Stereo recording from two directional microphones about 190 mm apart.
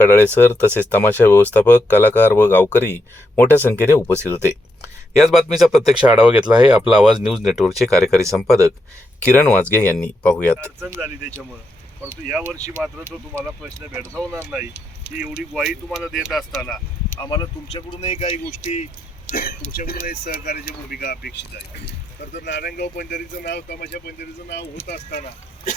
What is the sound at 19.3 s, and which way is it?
Speech, 50° left (ahead or behind).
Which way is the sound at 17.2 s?
25° left (ahead or behind).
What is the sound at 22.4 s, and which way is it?
Speech, 60° left (ahead or behind).